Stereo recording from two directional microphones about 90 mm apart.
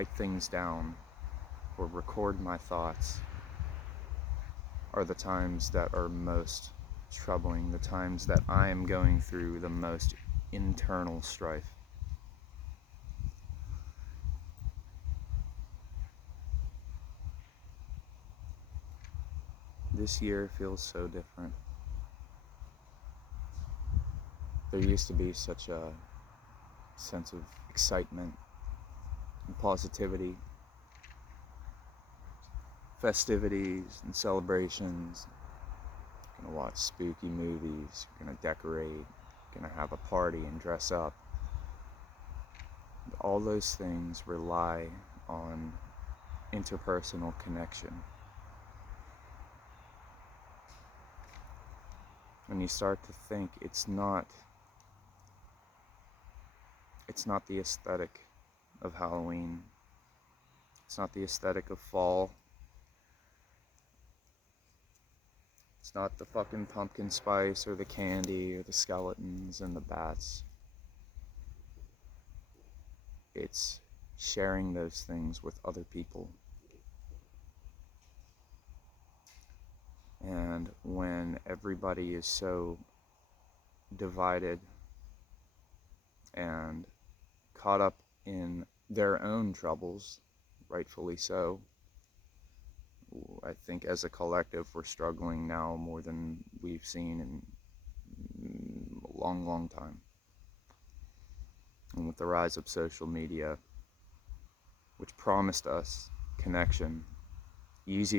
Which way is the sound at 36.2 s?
40° right (ahead or behind).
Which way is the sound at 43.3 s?
35° right (ahead or behind).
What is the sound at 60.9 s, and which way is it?
Speech, 35° right (ahead or behind).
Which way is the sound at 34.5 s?
50° right (ahead or behind).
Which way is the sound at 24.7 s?
50° right (ahead or behind).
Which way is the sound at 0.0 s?
35° right (ahead or behind).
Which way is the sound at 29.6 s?
40° right (ahead or behind).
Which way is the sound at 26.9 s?
50° right (ahead or behind).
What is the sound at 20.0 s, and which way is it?
Speech, 35° right (ahead or behind).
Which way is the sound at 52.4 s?
30° right (ahead or behind).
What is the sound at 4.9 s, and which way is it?
Speech, 40° right (ahead or behind).